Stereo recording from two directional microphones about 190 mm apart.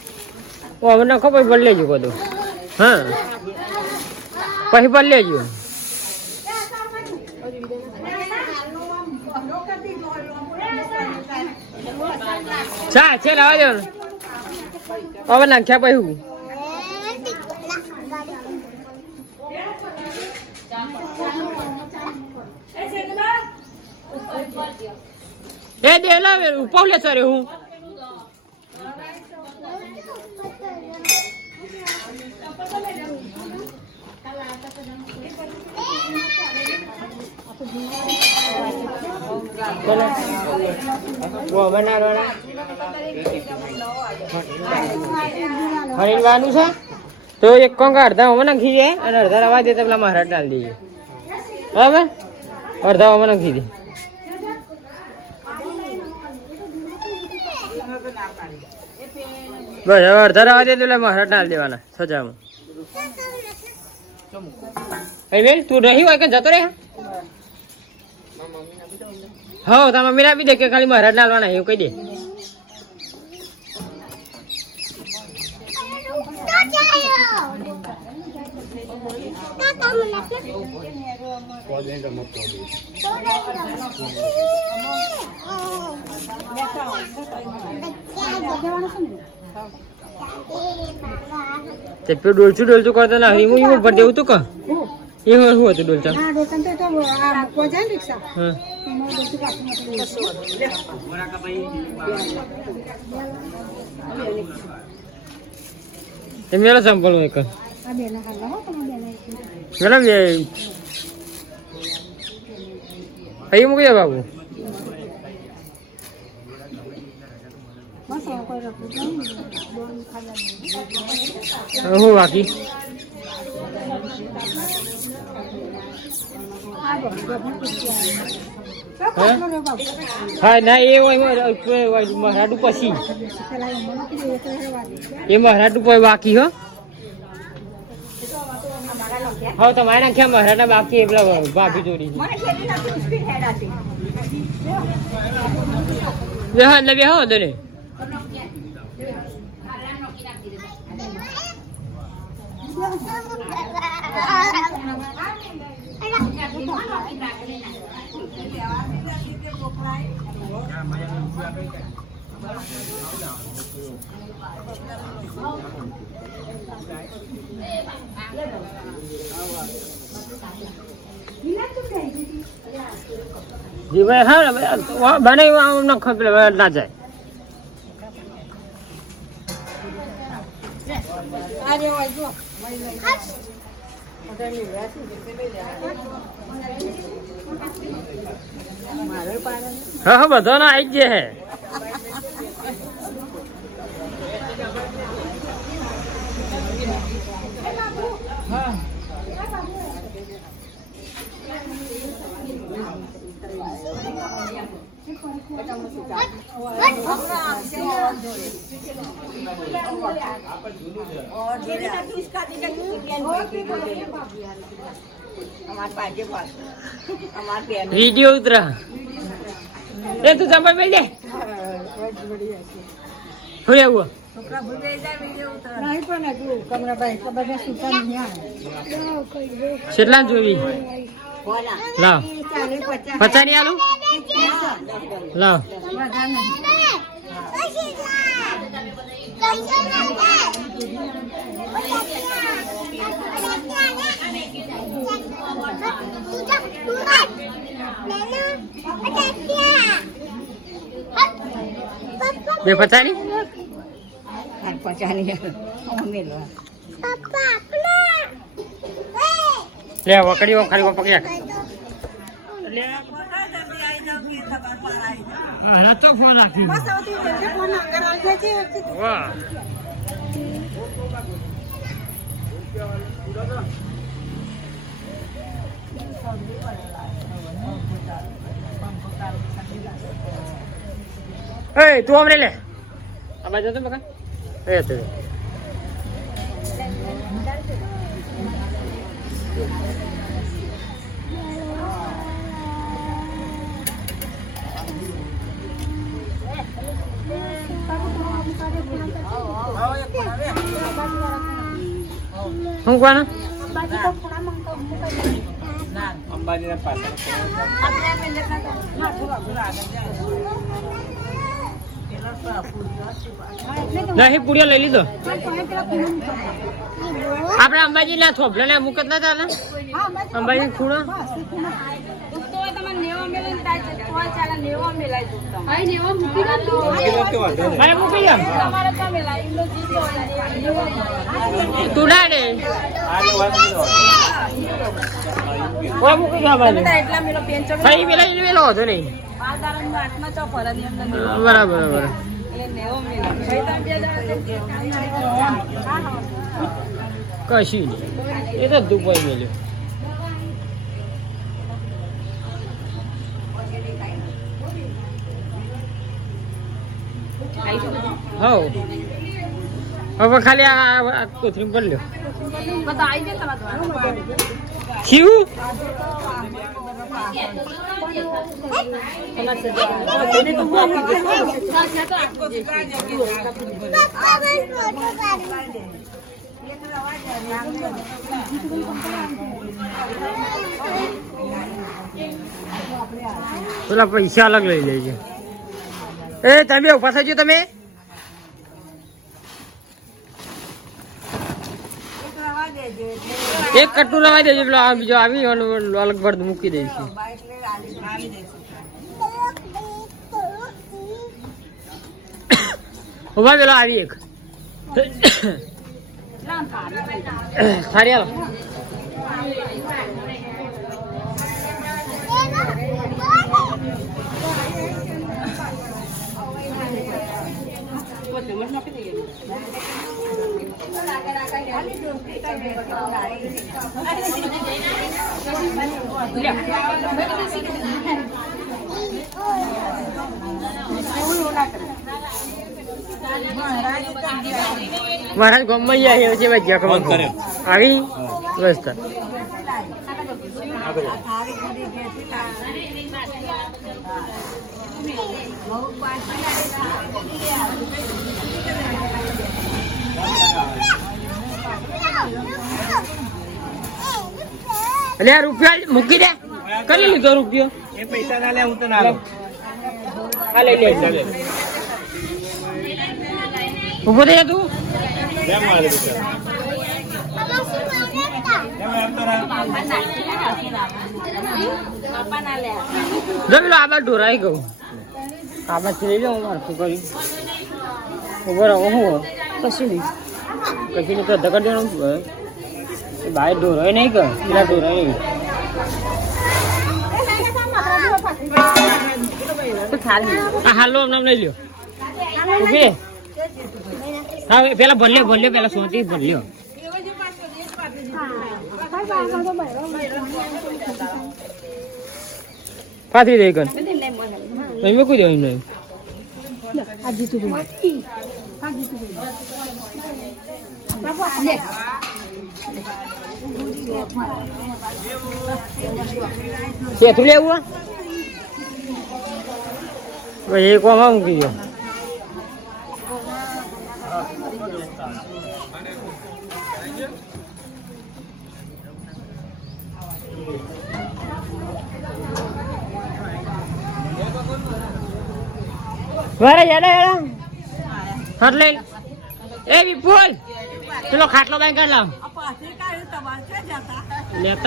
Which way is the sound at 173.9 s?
25° right (ahead or behind).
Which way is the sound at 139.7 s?
35° right (ahead or behind).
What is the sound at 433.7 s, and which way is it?
A woman's voice, 15° right (ahead or behind).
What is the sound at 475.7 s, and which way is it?
Speech, 15° right (ahead or behind).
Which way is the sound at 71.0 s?
20° right (ahead or behind).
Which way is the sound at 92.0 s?
15° right (ahead or behind).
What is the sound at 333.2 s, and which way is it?
A child's voice, 5° left (ahead or behind).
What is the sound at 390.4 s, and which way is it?
Boat, centre (ahead or behind).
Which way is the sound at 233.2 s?
15° right (ahead or behind).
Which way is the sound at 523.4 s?
15° right (ahead or behind).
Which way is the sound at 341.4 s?
25° right (ahead or behind).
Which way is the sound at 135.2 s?
30° right (ahead or behind).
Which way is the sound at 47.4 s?
25° right (ahead or behind).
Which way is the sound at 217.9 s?
25° right (ahead or behind).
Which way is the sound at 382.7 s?
Centre (ahead or behind).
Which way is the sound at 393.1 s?
Centre (ahead or behind).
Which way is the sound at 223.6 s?
25° right (ahead or behind).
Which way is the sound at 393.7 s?
25° right (ahead or behind).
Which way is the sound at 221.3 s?
10° right (ahead or behind).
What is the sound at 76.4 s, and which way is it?
Children playing, 5° right (ahead or behind).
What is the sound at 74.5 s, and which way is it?
Duck, 15° left (ahead or behind).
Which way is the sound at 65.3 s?
30° right (ahead or behind).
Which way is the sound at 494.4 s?
30° right (ahead or behind).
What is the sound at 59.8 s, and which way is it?
Speech, 15° right (ahead or behind).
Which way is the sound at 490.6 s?
25° right (ahead or behind).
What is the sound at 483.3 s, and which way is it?
A man's voice, 30° right (ahead or behind).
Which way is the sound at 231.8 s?
30° right (ahead or behind).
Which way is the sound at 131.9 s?
35° right (ahead or behind).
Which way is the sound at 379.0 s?
5° right (ahead or behind).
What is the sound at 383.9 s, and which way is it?
Speech, 15° right (ahead or behind).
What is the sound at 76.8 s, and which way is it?
Children playing, 25° right (ahead or behind).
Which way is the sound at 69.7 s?
25° right (ahead or behind).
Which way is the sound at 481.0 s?
20° right (ahead or behind).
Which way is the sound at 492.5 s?
30° right (ahead or behind).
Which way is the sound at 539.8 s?
25° right (ahead or behind).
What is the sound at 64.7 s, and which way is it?
Dishes, 10° right (ahead or behind).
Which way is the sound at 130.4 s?
30° right (ahead or behind).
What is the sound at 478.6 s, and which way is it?
A man's voice, 20° right (ahead or behind).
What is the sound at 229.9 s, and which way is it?
A child's voice, 25° right (ahead or behind).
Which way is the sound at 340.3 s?
Centre (ahead or behind).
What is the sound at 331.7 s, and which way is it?
Chatter, 30° right (ahead or behind).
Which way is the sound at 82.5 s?
15° right (ahead or behind).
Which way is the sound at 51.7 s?
30° right (ahead or behind).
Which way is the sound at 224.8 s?
15° right (ahead or behind).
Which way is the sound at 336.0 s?
30° right (ahead or behind).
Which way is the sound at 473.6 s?
25° right (ahead or behind).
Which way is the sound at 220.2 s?
30° right (ahead or behind).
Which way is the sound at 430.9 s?
15° left (ahead or behind).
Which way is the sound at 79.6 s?
30° right (ahead or behind).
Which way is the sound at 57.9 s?
15° right (ahead or behind).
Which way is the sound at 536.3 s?
5° left (ahead or behind).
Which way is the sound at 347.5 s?
25° right (ahead or behind).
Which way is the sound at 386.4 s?
15° right (ahead or behind).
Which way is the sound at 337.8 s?
30° right (ahead or behind).